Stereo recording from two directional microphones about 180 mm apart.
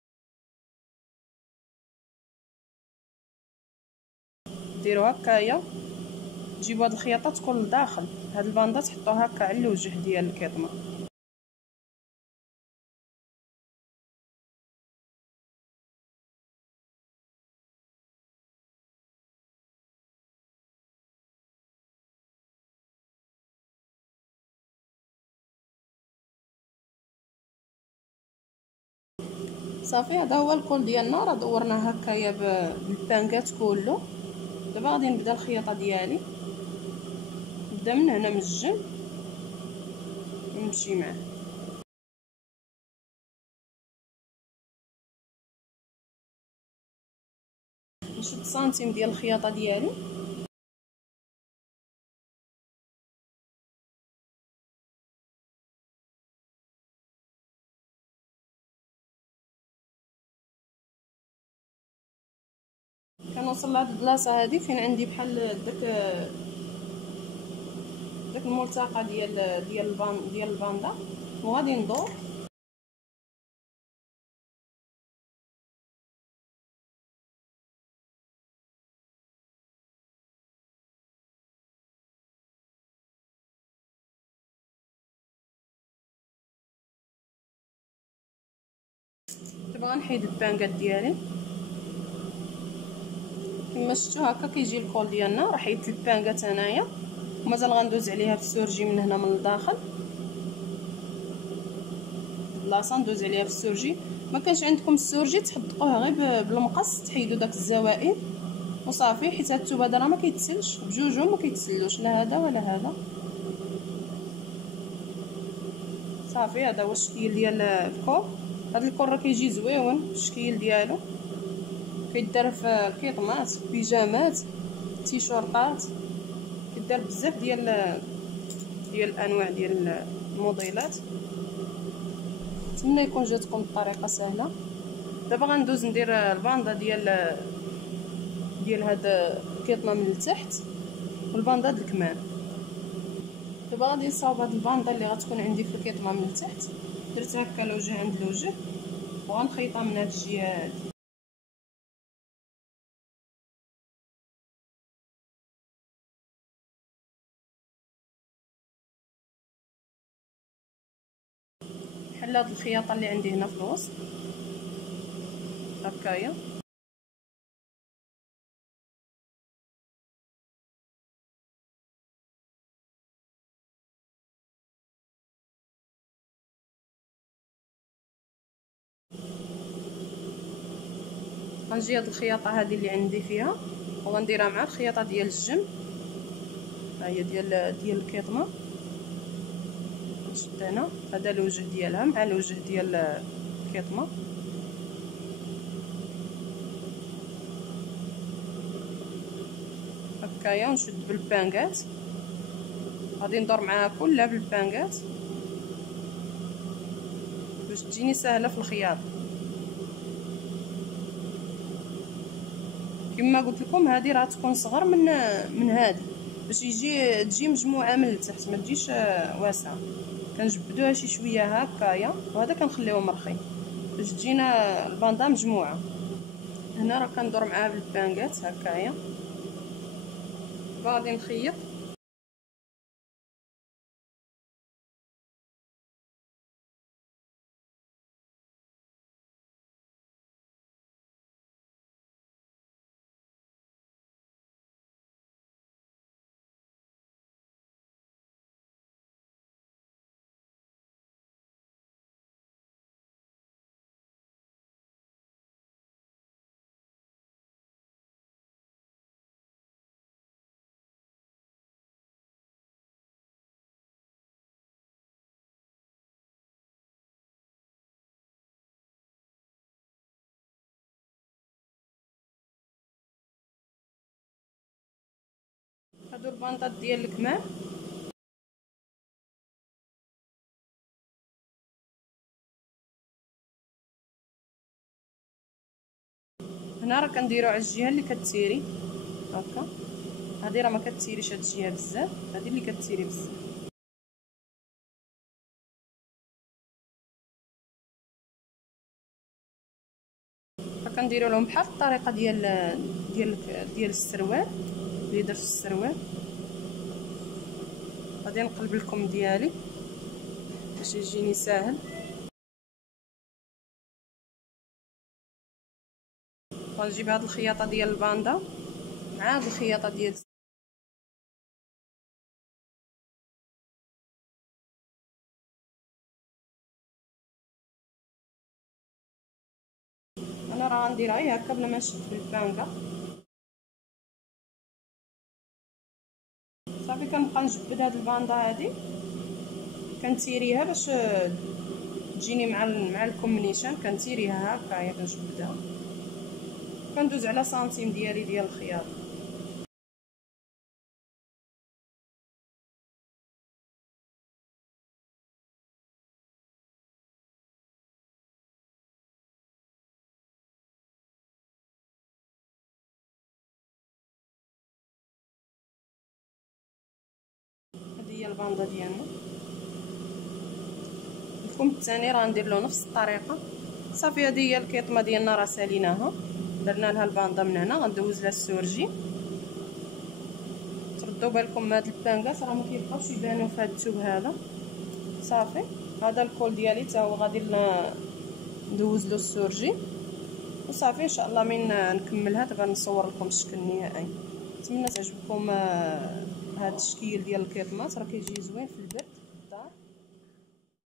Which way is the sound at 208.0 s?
50° left (ahead or behind).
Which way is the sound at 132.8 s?
30° left (ahead or behind).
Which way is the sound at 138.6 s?
45° left (ahead or behind).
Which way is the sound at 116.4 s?
35° left (ahead or behind).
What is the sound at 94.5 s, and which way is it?
A woman's voice, 30° left (ahead or behind).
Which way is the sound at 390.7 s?
40° left (ahead or behind).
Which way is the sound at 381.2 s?
45° left (ahead or behind).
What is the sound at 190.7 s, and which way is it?
Speech, 45° left (ahead or behind).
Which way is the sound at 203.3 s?
45° left (ahead or behind).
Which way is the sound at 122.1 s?
30° left (ahead or behind).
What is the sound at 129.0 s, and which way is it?
Speech, 45° left (ahead or behind).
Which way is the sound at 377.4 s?
55° left (ahead or behind).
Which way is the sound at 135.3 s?
45° left (ahead or behind).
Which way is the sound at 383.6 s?
45° left (ahead or behind).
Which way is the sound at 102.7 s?
40° left (ahead or behind).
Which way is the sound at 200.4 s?
45° left (ahead or behind).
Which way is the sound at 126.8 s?
40° left (ahead or behind).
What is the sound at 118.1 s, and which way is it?
A woman's voice, 40° left (ahead or behind).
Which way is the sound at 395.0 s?
40° left (ahead or behind).